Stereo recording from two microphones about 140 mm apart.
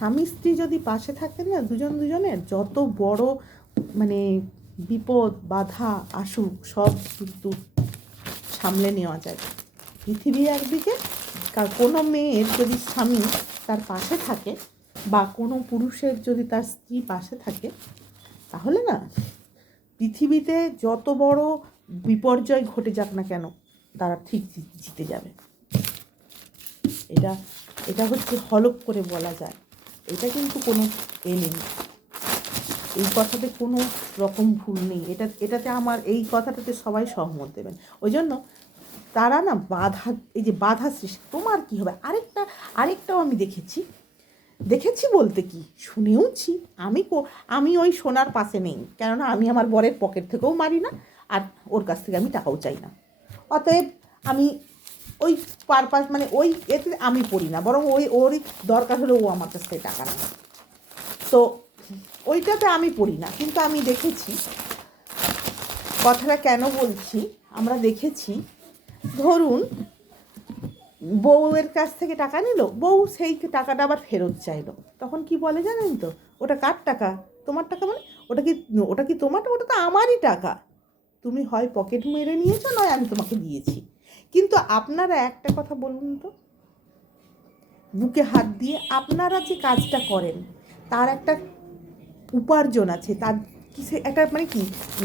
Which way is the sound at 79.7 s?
50° left (ahead or behind).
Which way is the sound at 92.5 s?
20° left (ahead or behind).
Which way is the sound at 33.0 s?
30° right (ahead or behind).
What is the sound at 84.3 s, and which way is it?
Speech, 25° left (ahead or behind).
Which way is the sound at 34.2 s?
40° left (ahead or behind).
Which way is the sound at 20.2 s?
20° left (ahead or behind).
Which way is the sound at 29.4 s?
30° left (ahead or behind).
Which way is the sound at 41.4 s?
20° left (ahead or behind).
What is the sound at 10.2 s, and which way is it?
Speech, 25° left (ahead or behind).